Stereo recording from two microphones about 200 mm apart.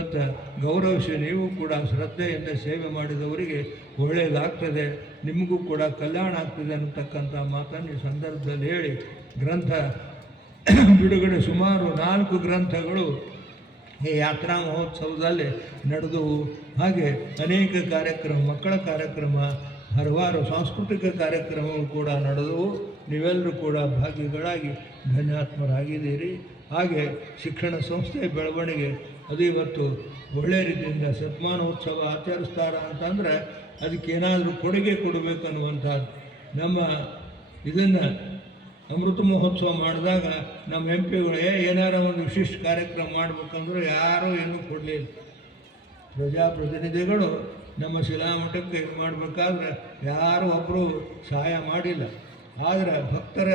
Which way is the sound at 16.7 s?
55° left (ahead or behind).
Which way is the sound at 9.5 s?
55° left (ahead or behind).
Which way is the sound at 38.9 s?
55° left (ahead or behind).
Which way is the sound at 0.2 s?
55° left (ahead or behind).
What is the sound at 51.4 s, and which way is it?
A man's voice, 55° left (ahead or behind).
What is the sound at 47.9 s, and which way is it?
A man's voice, 60° left (ahead or behind).